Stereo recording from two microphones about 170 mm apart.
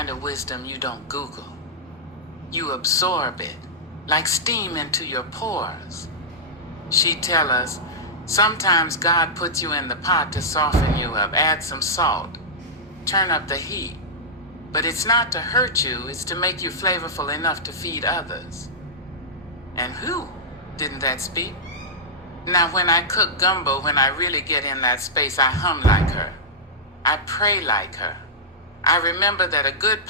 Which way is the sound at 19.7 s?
20° left (ahead or behind).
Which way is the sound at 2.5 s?
20° left (ahead or behind).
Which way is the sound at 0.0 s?
20° left (ahead or behind).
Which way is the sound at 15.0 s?
20° left (ahead or behind).